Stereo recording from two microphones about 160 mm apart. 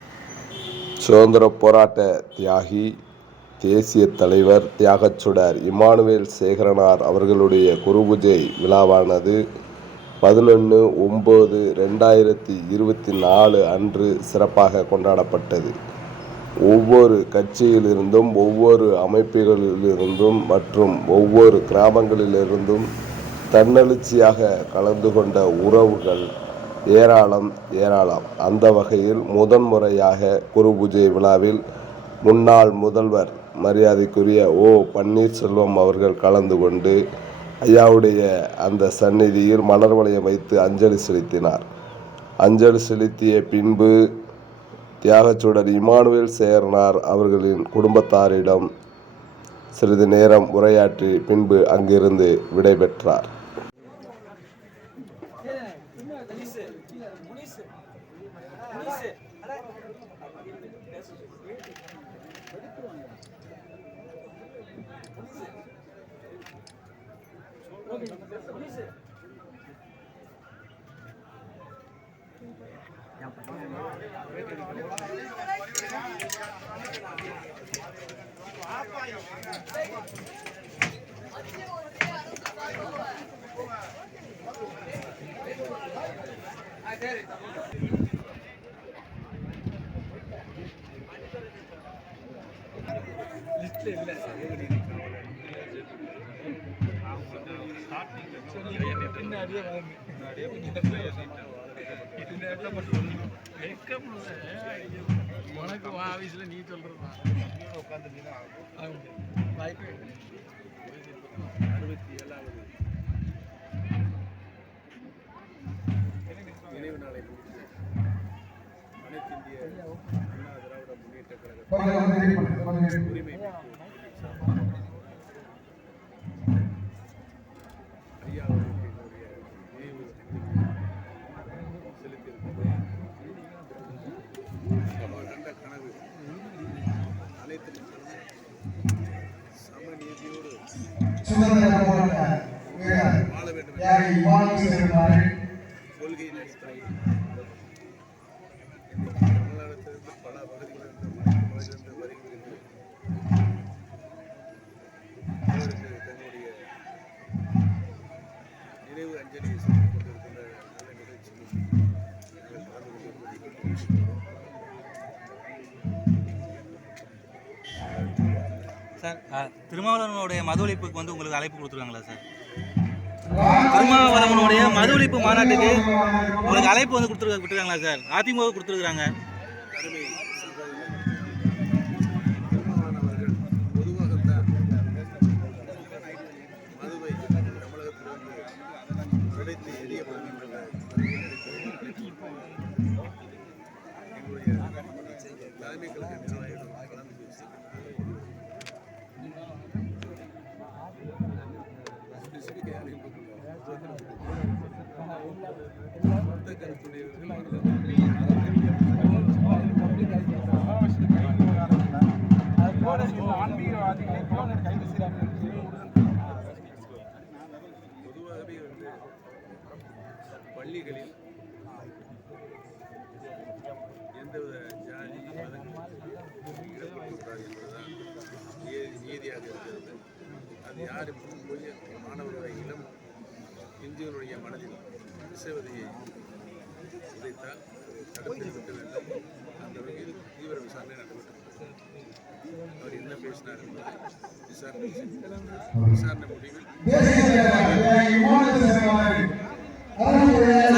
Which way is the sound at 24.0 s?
25° right (ahead or behind).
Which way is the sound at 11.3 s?
25° right (ahead or behind).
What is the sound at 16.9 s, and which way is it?
Speech, 20° right (ahead or behind).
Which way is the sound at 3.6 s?
25° right (ahead or behind).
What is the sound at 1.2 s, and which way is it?
Speech, 25° right (ahead or behind).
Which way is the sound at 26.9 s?
25° right (ahead or behind).